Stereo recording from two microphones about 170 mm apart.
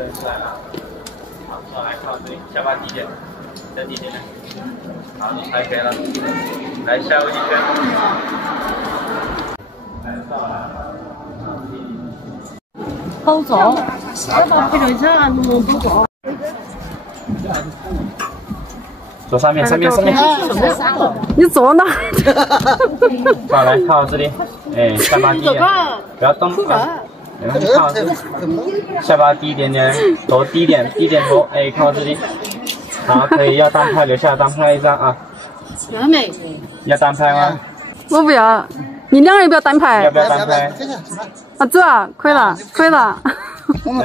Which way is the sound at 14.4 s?
60° left (ahead or behind).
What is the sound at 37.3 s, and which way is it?
A woman's voice, centre (ahead or behind).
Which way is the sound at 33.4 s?
25° right (ahead or behind).